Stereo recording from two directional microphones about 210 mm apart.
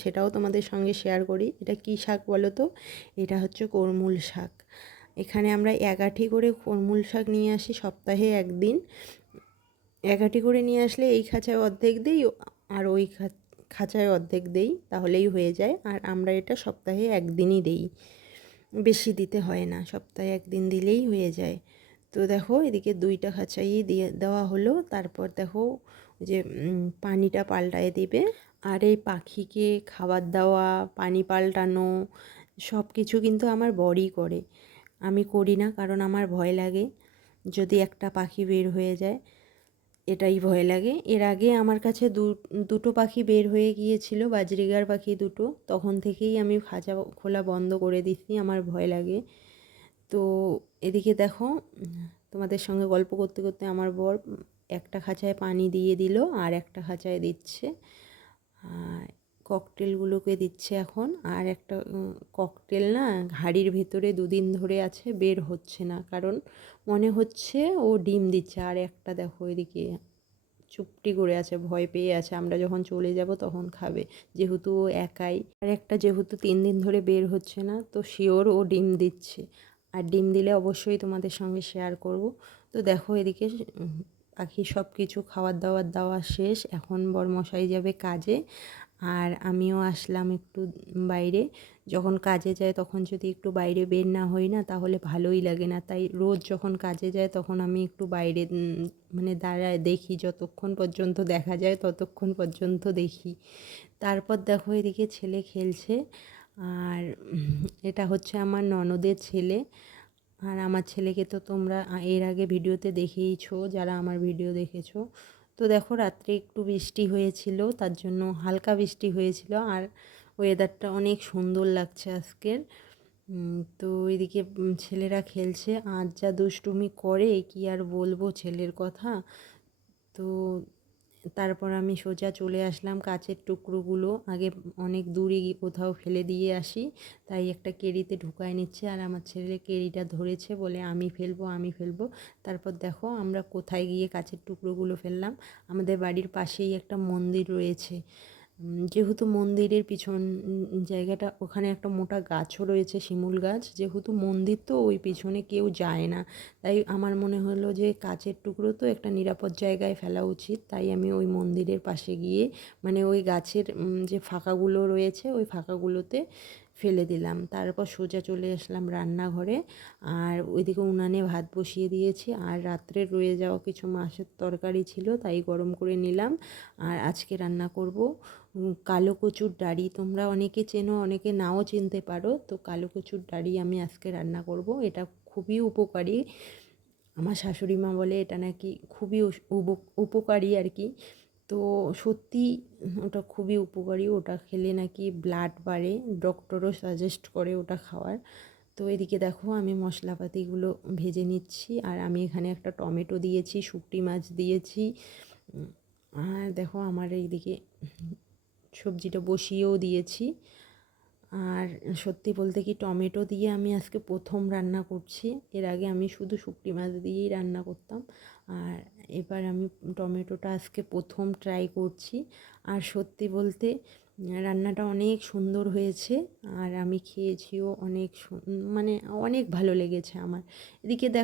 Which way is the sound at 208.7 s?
40° right (ahead or behind).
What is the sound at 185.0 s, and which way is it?
Speech, 40° right (ahead or behind).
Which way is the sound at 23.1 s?
45° right (ahead or behind).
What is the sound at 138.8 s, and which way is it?
Speech, 40° right (ahead or behind).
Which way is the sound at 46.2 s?
40° right (ahead or behind).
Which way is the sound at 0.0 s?
45° right (ahead or behind).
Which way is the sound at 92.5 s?
40° right (ahead or behind).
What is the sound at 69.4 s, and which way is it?
Speech, 35° right (ahead or behind).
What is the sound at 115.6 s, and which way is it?
Speech, 40° right (ahead or behind).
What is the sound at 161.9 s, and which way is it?
Speech, 40° right (ahead or behind).